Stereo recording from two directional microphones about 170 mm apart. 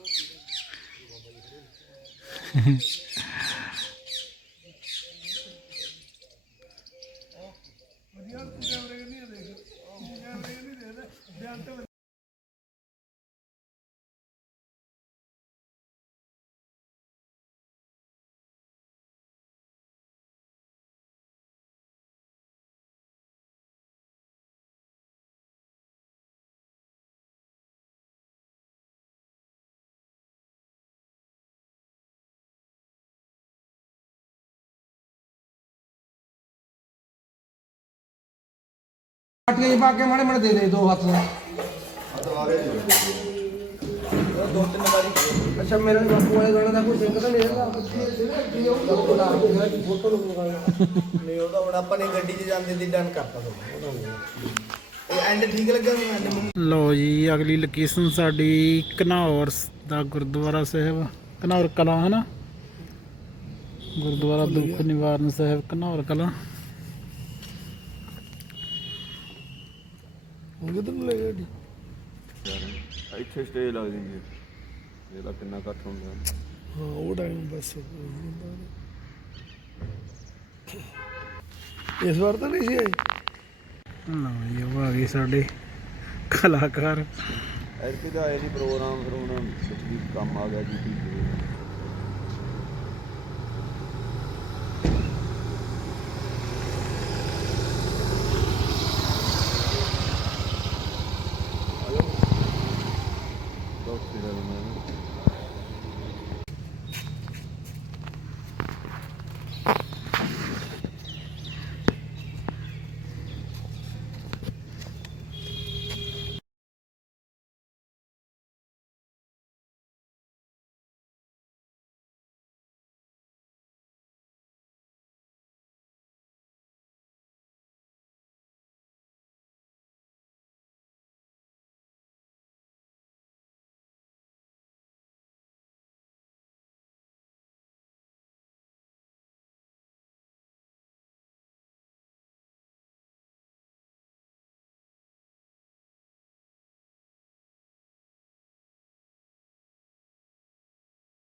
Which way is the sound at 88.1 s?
35° right (ahead or behind).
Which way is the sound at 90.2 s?
30° right (ahead or behind).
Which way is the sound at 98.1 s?
35° left (ahead or behind).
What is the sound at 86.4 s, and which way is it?
A man's voice, 20° right (ahead or behind).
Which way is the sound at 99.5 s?
10° left (ahead or behind).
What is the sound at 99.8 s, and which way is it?
Vehicle, 5° right (ahead or behind).